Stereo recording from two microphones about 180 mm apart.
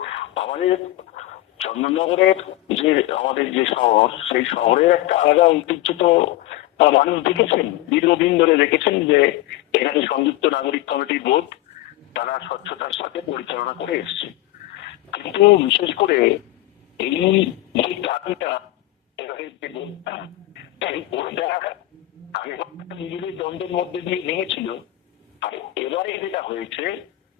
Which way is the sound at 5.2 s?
90° left.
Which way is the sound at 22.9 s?
90° left.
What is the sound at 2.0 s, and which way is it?
Speech, 90° left.